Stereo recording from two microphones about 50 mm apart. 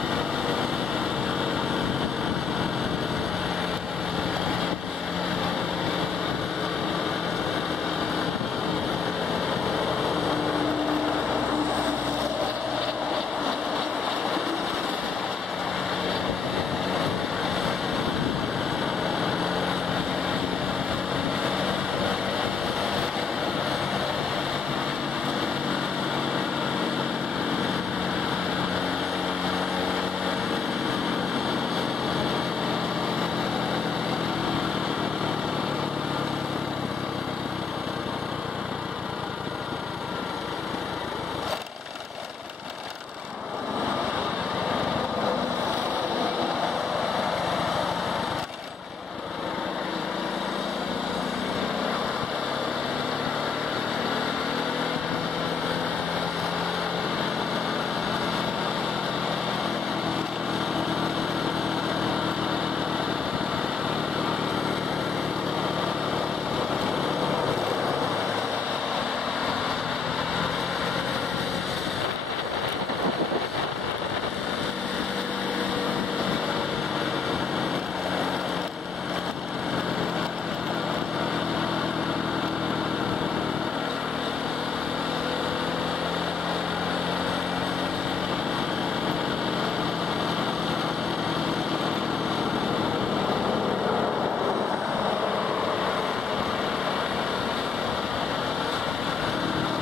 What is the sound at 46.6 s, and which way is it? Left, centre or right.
Vehicle, centre.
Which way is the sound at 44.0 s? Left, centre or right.
Right.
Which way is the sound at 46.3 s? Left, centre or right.
Centre.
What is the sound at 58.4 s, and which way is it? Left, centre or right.
Vehicle, centre.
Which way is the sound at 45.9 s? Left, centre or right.
Right.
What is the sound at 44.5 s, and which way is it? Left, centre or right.
Vehicle, centre.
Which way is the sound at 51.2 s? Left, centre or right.
Centre.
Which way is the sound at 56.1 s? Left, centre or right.
Centre.